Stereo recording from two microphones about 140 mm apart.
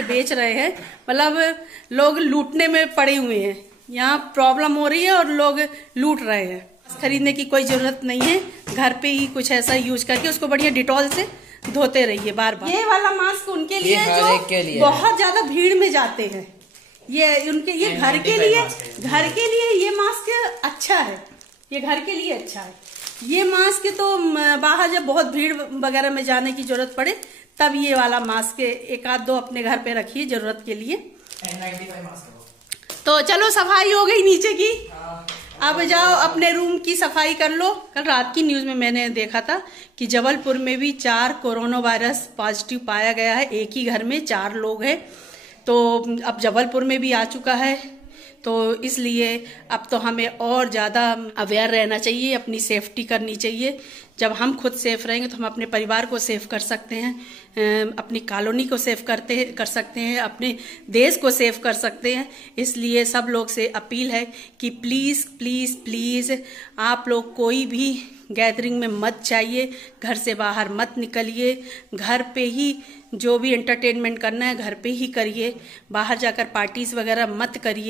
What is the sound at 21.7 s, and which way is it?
A woman's voice, 20° right (ahead or behind).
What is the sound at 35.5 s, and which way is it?
A woman's voice, 10° right (ahead or behind).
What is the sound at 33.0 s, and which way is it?
A woman's voice, centre (ahead or behind).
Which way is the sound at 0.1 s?
10° right (ahead or behind).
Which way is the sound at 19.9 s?
20° right (ahead or behind).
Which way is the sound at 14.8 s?
10° right (ahead or behind).